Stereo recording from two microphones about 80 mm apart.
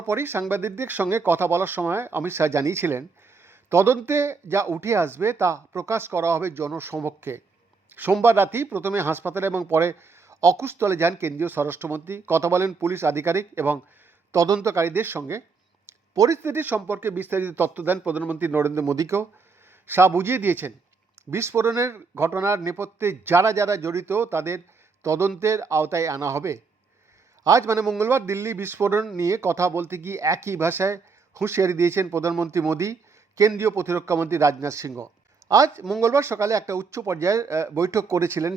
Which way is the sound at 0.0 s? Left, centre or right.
Right.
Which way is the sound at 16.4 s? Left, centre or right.
Right.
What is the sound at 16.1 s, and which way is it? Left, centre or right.
Speech, right.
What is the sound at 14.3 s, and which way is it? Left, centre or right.
Speech, right.